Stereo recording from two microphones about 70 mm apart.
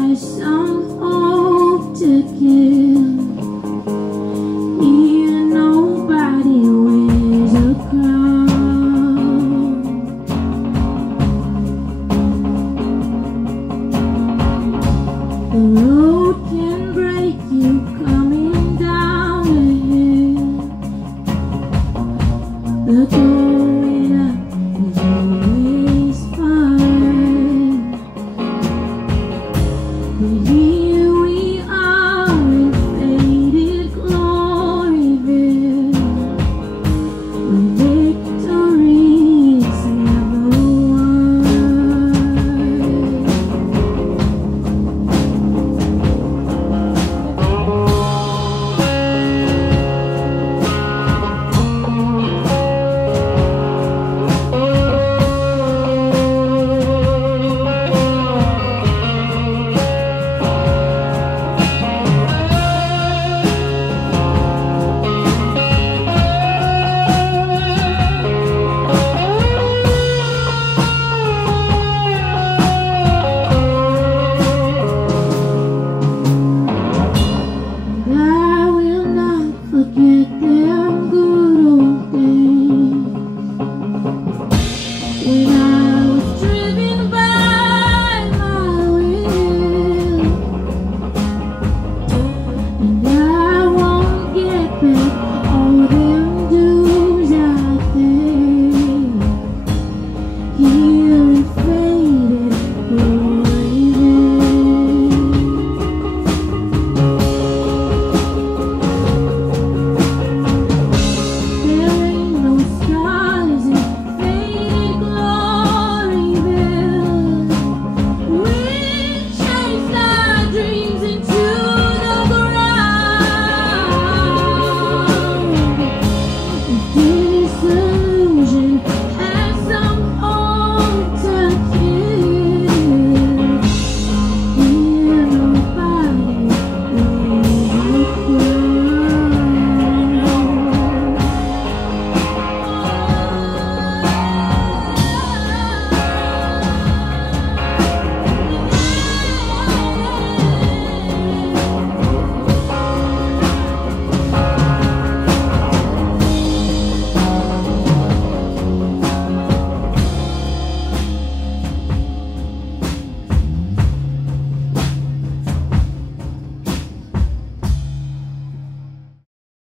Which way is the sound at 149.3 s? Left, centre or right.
Right.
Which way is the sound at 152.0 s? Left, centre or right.
Right.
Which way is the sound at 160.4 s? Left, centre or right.
Right.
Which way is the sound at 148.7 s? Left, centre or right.
Centre.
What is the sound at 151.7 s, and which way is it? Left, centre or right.
Music, right.